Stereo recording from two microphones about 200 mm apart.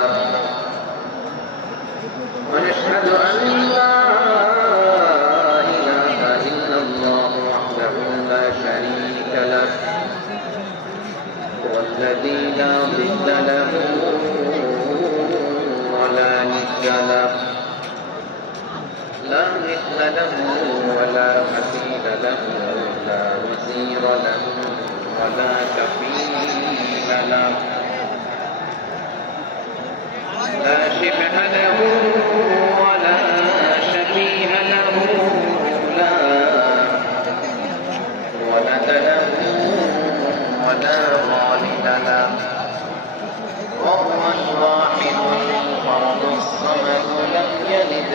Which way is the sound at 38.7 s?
65° right (ahead or behind).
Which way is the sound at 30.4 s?
50° right (ahead or behind).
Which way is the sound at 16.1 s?
60° right (ahead or behind).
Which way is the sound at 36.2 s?
55° right (ahead or behind).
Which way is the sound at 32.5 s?
55° right (ahead or behind).